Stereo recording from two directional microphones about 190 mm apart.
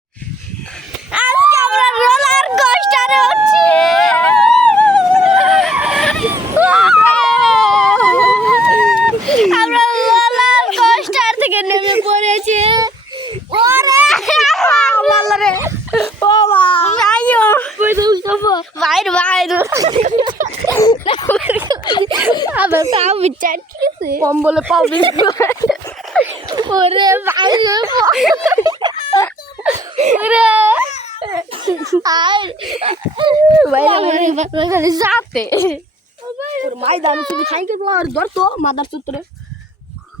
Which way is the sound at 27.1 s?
10° right (ahead or behind).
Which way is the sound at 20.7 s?
20° left (ahead or behind).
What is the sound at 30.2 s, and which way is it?
Baby cry, 5° right (ahead or behind).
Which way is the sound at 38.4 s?
30° left (ahead or behind).